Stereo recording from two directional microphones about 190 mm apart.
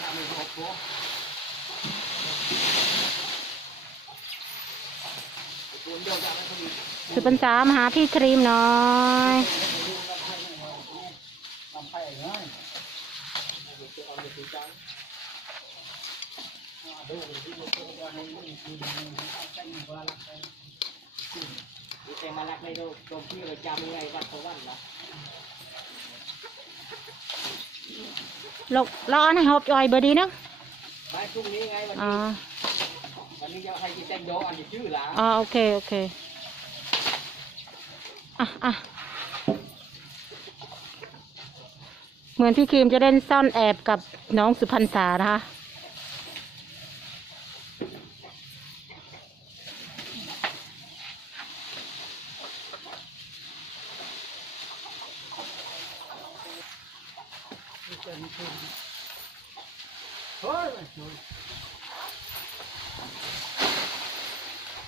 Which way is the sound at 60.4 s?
25° right (ahead or behind).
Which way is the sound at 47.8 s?
45° left (ahead or behind).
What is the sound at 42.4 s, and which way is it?
Speech, centre (ahead or behind).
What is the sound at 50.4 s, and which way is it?
Bird, 5° left (ahead or behind).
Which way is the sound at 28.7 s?
5° left (ahead or behind).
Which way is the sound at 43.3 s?
Centre (ahead or behind).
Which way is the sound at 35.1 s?
Centre (ahead or behind).